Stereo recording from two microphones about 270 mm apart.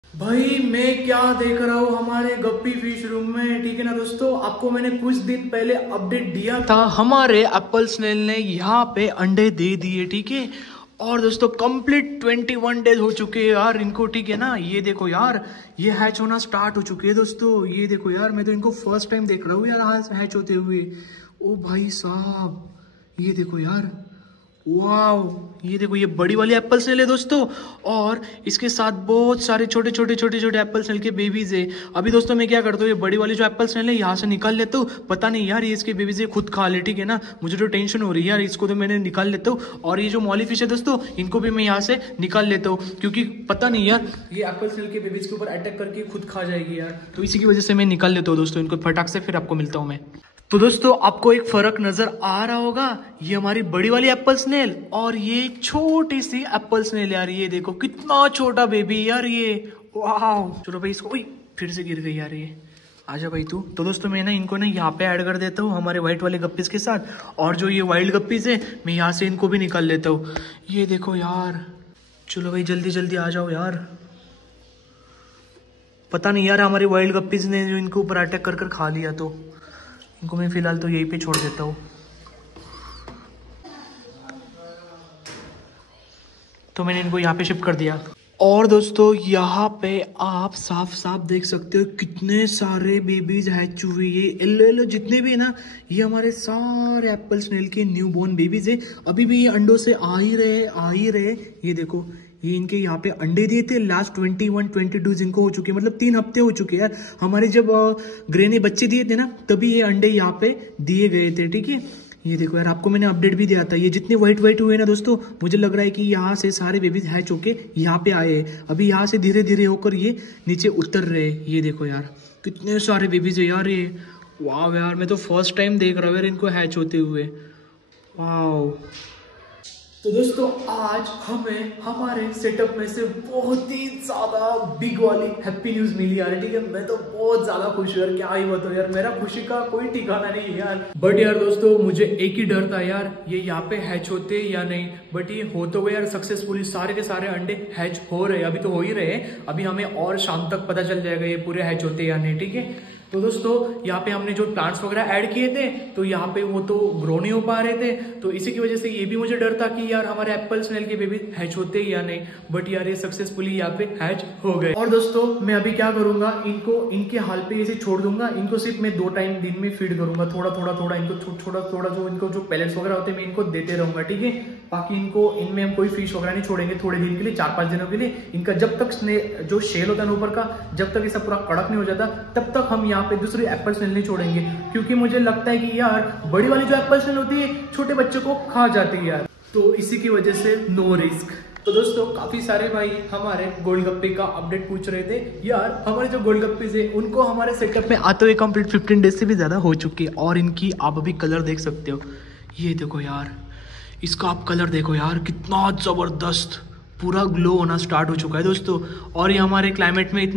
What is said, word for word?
भाई मैं क्या देख रहा हूँ हमारे गप्पी फिश रूम में, ठीक है ना दोस्तों। आपको मैंने कुछ दिन पहले अपडेट दिया था, हमारे एप्पल स्नेल ने यहाँ पे अंडे दे दिए, ठीक है। और दोस्तों कंप्लीट इक्कीस डेज हो चुके हैं यार इनको, ठीक है ना। ये देखो यार ये हैच होना स्टार्ट हो चुके हैं दोस्तों। ये देखो यार मैं तो इनको फर्स्ट टाइम देख रहा हूँ यार हैच होते हुए। ओ भाई साहब ये देखो यार, वाव ये देखो ये बड़ी वाली एप्पल स्नेल है दोस्तों, और इसके साथ बहुत सारे छोटे छोटे छोटे छोटे एप्पल स्नेल के बेबीज है। अभी दोस्तों मैं क्या करता हूँ, ये बड़ी वाली जो एप्पल स्नेल है यहाँ से निकाल लेता हूँ। पता नहीं यार ये इसके बेबीज है खुद खा ले, ठीक है ना। मुझे तो टेंशन हो रही है यार, इसको तो मैंने निकाल लेता हूँ। और ये जो मॉली फिश है दोस्तों, इनको भी मैं यहाँ से निकाल लेता हूँ, क्योंकि पता नहीं यार ये एप्पल स्नेल के बेबीज के ऊपर अटैक करके खुद खा जाएगी यार। तो इसी की वजह से मैं निकाल लेता हूँ दोस्तों इनको फटाक से, फिर आपको मिलता हूँ मैं। तो दोस्तों आपको एक फर्क नजर आ रहा होगा, ये हमारी बड़ी वाली एप्पल स्नेल और ये छोटी सी एप्पल स्नेल यार। ये देखो कितना छोटा बेबी यार ये, वाह। चलो भाई इसको, ओए फिर से गिर गई यार ये, आजा भाई तू। तो दोस्तों मैं ना इनको ना यहाँ पे ऐड कर देता हूँ हमारे व्हाइट वाले गप्पीज के साथ, और जो ये वाइल्ड गप्पीज है मैं यहाँ से इनको भी निकाल लेता हूँ। ये देखो यार, चलो भाई जल्दी जल्दी आ जाओ यार। पता नहीं यार हमारे वाइल्ड गप्पीज ने जो इनको ऊपर अटैक कर कर खा लिया, तो इनको मैं फिलहाल तो यहीं पे छोड़ देता हूँ। तो मैंने इनको यहाँ पे शिफ्ट कर दिया। और दोस्तों यहाँ पे आप साफ साफ देख सकते हो कितने सारे बेबीज हैच हुए। ये एलो एलो जितने भी है ना, ये हमारे सारे एप्पल स्नेल के न्यू बोर्न बेबीज है। अभी भी ये अंडों से आ ही रहे आ ही रहे ये देखो ये इनके यहाँ पे अंडे दिए थे। Last twenty one twenty two इनको हो चुके, मतलब तीन हफ्ते हो चुके यार। हमारे जब ग्रे ने बच्चे दिए थे ना, तभी ये अंडे यहाँ पे दिए गए थे, ठीक है। ये देखो यार आपको मैंने अपडेट भी दिया था। ये जितने व्हाइट व्हाइट हुए ना दोस्तों, मुझे लग रहा है कि यहाँ से सारे बेबीज हैच होके यहाँ पे आए हैं। अभी यहाँ से धीरे धीरे होकर ये नीचे उतर रहे। ये देखो यार कितने सारे बेबीज है यार ये, वाह यार। मैं तो फर्स्ट टाइम देख रहा हूँ यार इनको हैच होते हुए, वाह। तो दोस्तों आज हमें हमारे सेटअप में से बहुत ही ज्यादा बिग वाली हैप्पी न्यूज मिली यार, ठीक है। मैं तो बहुत ज्यादा खुश हूँ यार, क्या ही बताऊं यार, मेरा खुशी का कोई ठिकाना नहीं है यार। बट यार दोस्तों मुझे एक ही डर था यार, ये यहाँ पे हैच होते या नहीं। बट ये हो तो गए यार सक्सेसफुली, सारे के सारे अंडे हैच हो रहे, अभी तो हो ही रहे। अभी हमें और शाम तक पता चल जाएगा ये पूरे हैच होते या नहीं, ठीक है। तो दोस्तों यहाँ पे हमने जो प्लांट्स वगैरह ऐड किए थे, तो यहाँ पे वो तो ग्रो नहीं हो पा रहे थे, तो इसी की वजह से ये भी मुझे डर था कि यार हमारे एप्पल स्नेल के बेबी हैच होते या नहीं। बट यार ये सक्सेसफुली यहाँ पे हैच हो गए। और दोस्तों मैं अभी क्या करूंगा, इनको इनके हाल पे ऐसे छोड़ दूंगा। इनको सिर्फ मैं दो टाइम दिन में फीड करूंगा, थोड़ा थोड़ा थोड़ा इनको थोड़ा थोड़ा जो इनको जो पैलेट्स वगैरह होते हैं मैं इनको देते रहूंगा, ठीक है। बाकी इनको इनमें हम कोई फिश वगैरह नहीं छोड़ेंगे थोड़े दिन के लिए, चार पांच दिनों के लिए। इनका जब तक जो शेल होता है ऊपर का, जब तक ऐसा पूरा कड़क नहीं हो जाता, तब तक हम यहाँ पे दूसरी एप्पल स्नेल नहीं छोड़ेंगे। क्योंकि मुझे लगता है कि यार बड़ी वाली जो एप्पल स्नेल होती है छोटे बच्चों को खा जाती है यार, तो इसी की वजह से नो रिस्क। तो दोस्तों काफी सारे भाई हमारे गोलगप्पे का अपडेट पूछ रहे थे यार। हमारे जो गोलगप्पे है उनको हमारे सेटअप में आते हुए कंप्लीट फिफ्टीन डेज से भी ज्यादा हो चुकी है, और इनकी आप अभी कलर देख सकते हो। ये देखो यार इसका आप कलर देखो यार, कितना जबरदस्त पूरा ग्लो होना स्टार्ट हो चुका है दोस्तों। और ये हमारे क्लाइमेट में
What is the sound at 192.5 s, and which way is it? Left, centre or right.
A man's voice, centre.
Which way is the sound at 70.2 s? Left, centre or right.
Centre.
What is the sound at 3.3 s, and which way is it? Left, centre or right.
Speech, centre.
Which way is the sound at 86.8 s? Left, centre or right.
Centre.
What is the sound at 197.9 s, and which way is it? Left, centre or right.
A man's voice, centre.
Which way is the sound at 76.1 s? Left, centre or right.
Centre.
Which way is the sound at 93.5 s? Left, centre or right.
Centre.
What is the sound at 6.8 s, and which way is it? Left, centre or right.
A man's voice, centre.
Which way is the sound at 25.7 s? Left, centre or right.
Centre.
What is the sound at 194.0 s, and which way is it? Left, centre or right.
A man's voice, centre.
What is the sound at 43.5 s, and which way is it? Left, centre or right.
A man's voice, centre.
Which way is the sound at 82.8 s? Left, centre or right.
Centre.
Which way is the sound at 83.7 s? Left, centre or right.
Centre.